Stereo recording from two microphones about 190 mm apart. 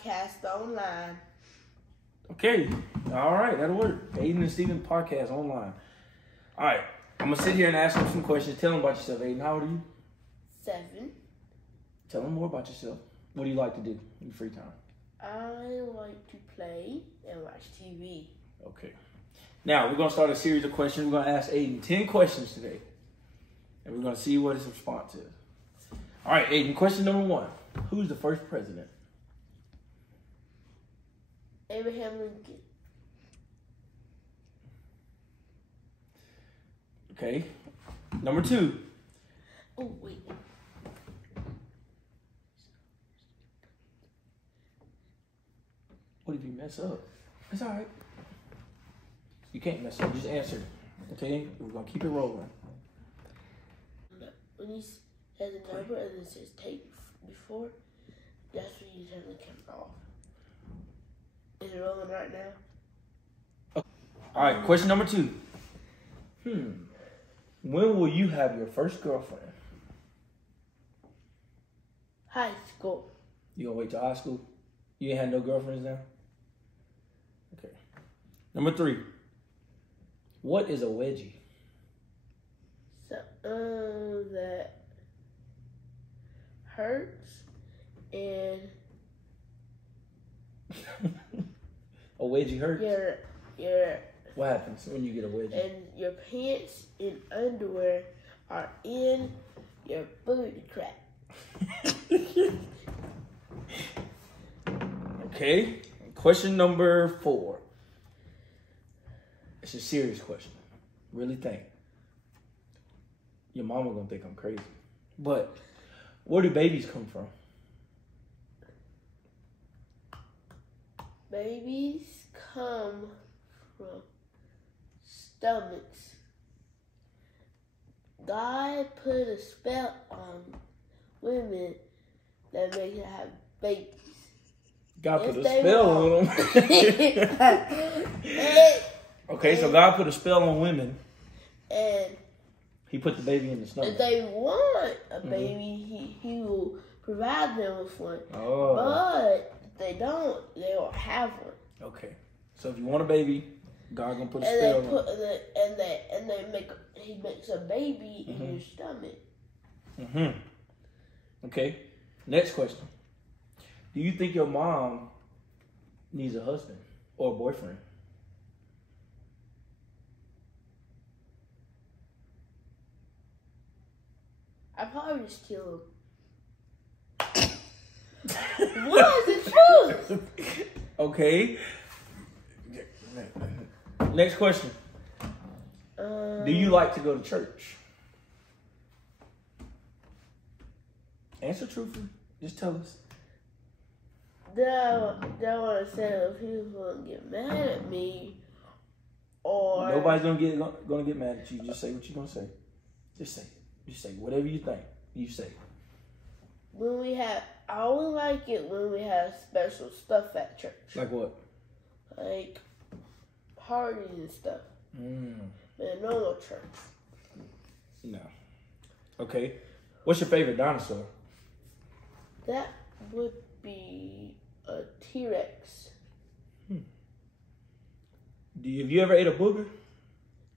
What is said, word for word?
Podcast online. Okay. All right. That'll work. Aiden and Steven Podcast online. All right. I'm going to sit here and ask them some questions. Tell them about yourself, Aiden. How old are you? Seven. Tell them more about yourself. What do you like to do in your free time? I like to play and watch T V. Okay. Now, we're going to start a series of questions. We're going to ask Aiden ten questions today. And we're going to see what his response is. All right, Aiden, question number one. Who's the first president? Abraham Lincoln. Okay. Number two. Oh, wait. What if you mess up? It's all right. You can't mess up. Just answer. Okay? We're going to keep it rolling. When he has a number and it says tape before, that's when you turn the camera off. Is it rolling right now? Okay. All right, question number two. Hmm. When will you have your first girlfriend? High school. You gonna wait till high school? You ain't had no girlfriends now? Okay. Number three. What is a wedgie? So, uh, that hurts and a wedgie hurts? Your, your, what happens when you get a wedgie? And your pants and underwear are in your booty crack. Okay. Question number four. It's a serious question. Really think. Your mama gonna think I'm crazy. But where do babies come from? Babies come from stomachs. God put a spell on women that make them have babies. God put a spell on them. Okay, so God put a spell on women. And he put the baby in the stomach. If they want a baby, mm-hmm. he, he will provide them with one. Oh. But if they don't, they won't have one. Okay. So if you want a baby, God gonna put a and spell they put on the, and they and they make he makes a baby mm-hmm. in your stomach. Mm-hmm. Okay. Next question. Do you think your mom needs a husband or a boyfriend? I probably just kill him. What is the truth? Okay. Next question. Um, Do you like to go to church? Answer truthfully. Just tell us. Don't, don't want to say that people gonna get mad at me, or nobody's gonna get gonna get mad at you. Just say what you're gonna say. Just say it. Just say whatever you think. You say. When we have, I always like it when we have special stuff at church. Like what? Like parties and stuff. Mm. In normal church. No. Okay. What's your favorite dinosaur? That would be a T-Rex. Hmm. Do you, have you ever ate a booger?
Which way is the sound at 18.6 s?
Centre (ahead or behind).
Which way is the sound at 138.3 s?
Centre (ahead or behind).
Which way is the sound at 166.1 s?
Centre (ahead or behind).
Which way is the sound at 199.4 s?
5° left (ahead or behind).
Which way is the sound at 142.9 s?
Centre (ahead or behind).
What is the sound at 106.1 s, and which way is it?
Speech, centre (ahead or behind).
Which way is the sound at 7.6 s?
10° right (ahead or behind).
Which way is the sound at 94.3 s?
5° left (ahead or behind).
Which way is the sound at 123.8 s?
5° left (ahead or behind).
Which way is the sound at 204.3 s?
5° right (ahead or behind).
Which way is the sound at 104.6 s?
Centre (ahead or behind).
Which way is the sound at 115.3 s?
Centre (ahead or behind).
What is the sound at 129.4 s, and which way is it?
Speech, 15° left (ahead or behind).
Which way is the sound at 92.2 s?
Centre (ahead or behind).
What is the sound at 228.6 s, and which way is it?
A man's voice, centre (ahead or behind).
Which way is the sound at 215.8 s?
15° left (ahead or behind).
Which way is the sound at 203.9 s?
15° right (ahead or behind).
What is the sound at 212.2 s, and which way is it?
A woman's voice, 15° left (ahead or behind).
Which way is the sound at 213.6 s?
5° right (ahead or behind).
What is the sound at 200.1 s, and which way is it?
A man's voice, 10° right (ahead or behind).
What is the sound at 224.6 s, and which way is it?
A woman's voice, 15° left (ahead or behind).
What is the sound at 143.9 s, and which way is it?
Speech, 15° left (ahead or behind).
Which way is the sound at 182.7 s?
10° left (ahead or behind).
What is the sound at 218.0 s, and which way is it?
A man's voice, centre (ahead or behind).